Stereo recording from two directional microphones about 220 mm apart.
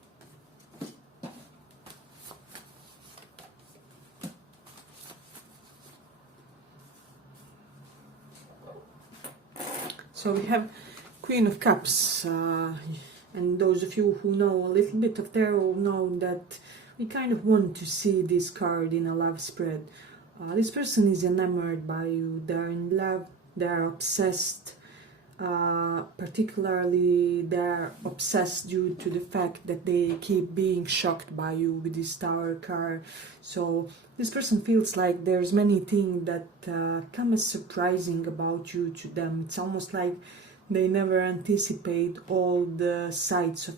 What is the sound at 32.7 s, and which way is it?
Speech, 50° right (ahead or behind).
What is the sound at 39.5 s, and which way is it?
Speech, 50° right (ahead or behind).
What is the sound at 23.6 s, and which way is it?
Speech, 50° right (ahead or behind).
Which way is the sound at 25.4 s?
50° right (ahead or behind).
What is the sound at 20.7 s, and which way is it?
Speech, 50° right (ahead or behind).